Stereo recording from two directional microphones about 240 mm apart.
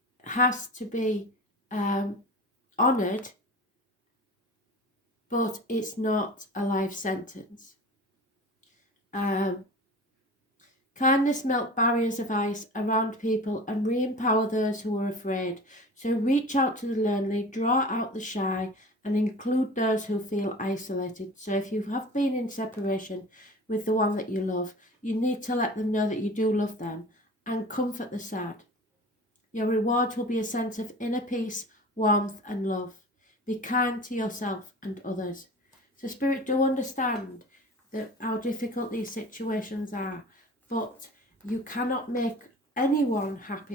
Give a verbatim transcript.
has to be um, honoured, but it's not a life sentence. Um, kindness melt barriers of ice around people and re-empower those who are afraid. So reach out to the lonely, draw out the shy, and include those who feel isolated. So if you have been in separation with the one that you love, you need to let them know that you do love them and comfort the sad. Your reward will be a sense of inner peace, warmth and love. Be kind to yourself and others. So Spirit, do understand that how difficult these situations are, but you cannot make anyone happy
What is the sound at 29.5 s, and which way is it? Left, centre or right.
Speech, left.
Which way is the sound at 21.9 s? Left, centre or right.
Left.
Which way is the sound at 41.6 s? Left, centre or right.
Left.